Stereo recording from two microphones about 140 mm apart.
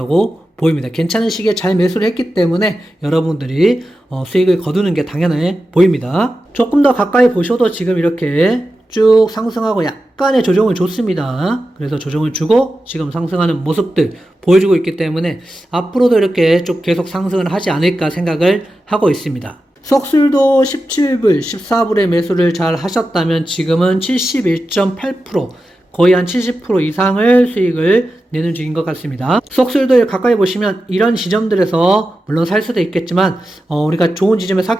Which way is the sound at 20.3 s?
10° left (ahead or behind).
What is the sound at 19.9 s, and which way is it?
Speech, 25° left (ahead or behind).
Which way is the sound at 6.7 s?
10° left (ahead or behind).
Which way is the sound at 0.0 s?
Centre (ahead or behind).